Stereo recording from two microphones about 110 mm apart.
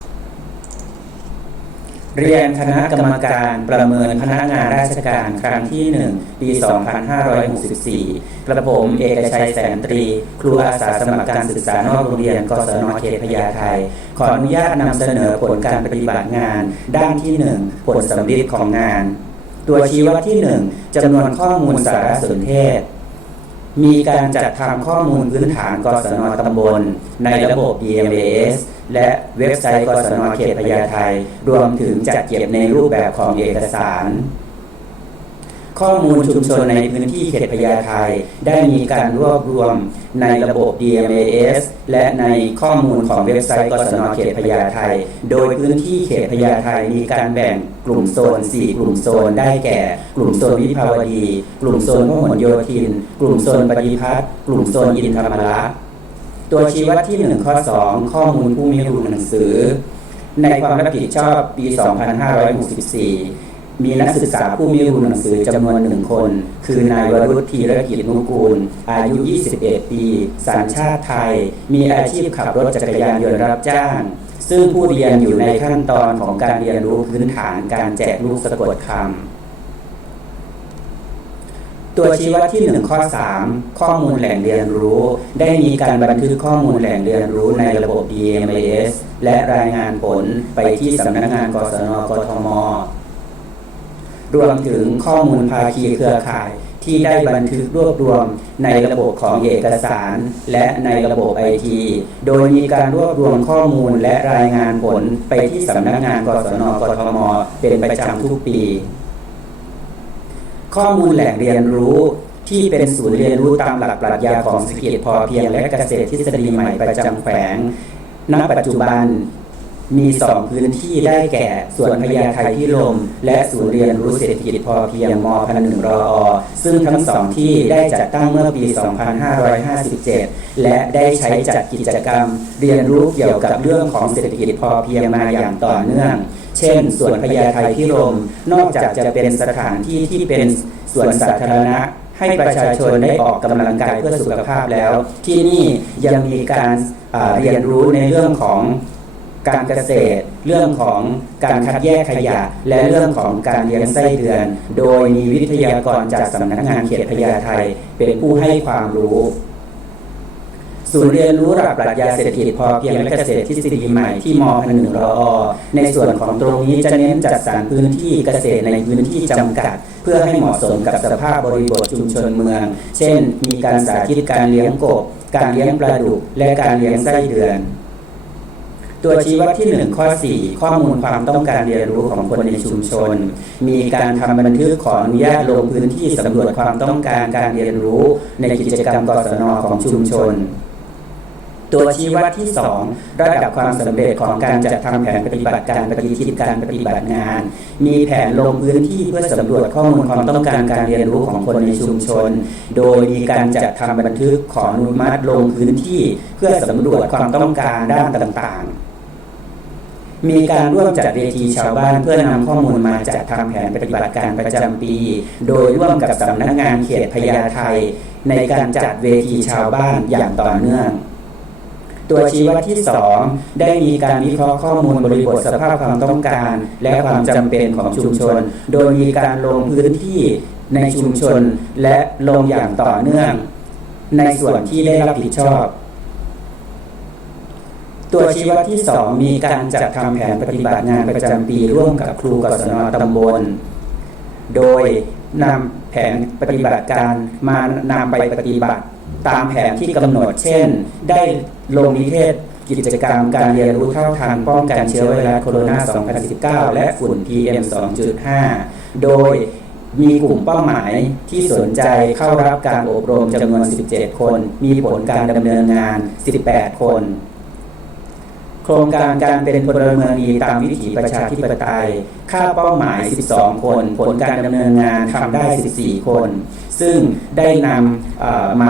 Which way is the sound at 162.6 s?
20° right (ahead or behind).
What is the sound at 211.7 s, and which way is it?
Speech, 25° right (ahead or behind).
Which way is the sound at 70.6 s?
20° right (ahead or behind).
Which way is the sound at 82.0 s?
15° right (ahead or behind).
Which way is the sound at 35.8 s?
15° right (ahead or behind).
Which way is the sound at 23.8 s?
15° right (ahead or behind).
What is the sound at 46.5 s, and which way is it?
A man's voice, 25° right (ahead or behind).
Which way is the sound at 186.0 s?
15° right (ahead or behind).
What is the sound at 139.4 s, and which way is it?
Speech, 25° right (ahead or behind).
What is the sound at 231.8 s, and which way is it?
Speech, 20° right (ahead or behind).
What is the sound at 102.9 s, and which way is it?
A man's voice, 30° right (ahead or behind).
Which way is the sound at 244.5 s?
20° right (ahead or behind).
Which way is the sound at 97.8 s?
30° right (ahead or behind).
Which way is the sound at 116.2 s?
20° right (ahead or behind).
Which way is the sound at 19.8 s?
15° right (ahead or behind).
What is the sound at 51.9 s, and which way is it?
Speech, 35° right (ahead or behind).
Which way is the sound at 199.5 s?
30° right (ahead or behind).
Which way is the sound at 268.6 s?
20° right (ahead or behind).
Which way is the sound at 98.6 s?
20° right (ahead or behind).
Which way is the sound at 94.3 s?
25° right (ahead or behind).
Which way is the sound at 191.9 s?
15° right (ahead or behind).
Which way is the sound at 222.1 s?
15° right (ahead or behind).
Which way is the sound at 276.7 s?
15° right (ahead or behind).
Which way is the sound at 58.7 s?
20° right (ahead or behind).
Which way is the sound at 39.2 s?
30° right (ahead or behind).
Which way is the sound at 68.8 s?
25° right (ahead or behind).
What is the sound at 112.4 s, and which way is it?
A man's voice, 15° right (ahead or behind).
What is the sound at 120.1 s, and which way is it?
Speech, 25° right (ahead or behind).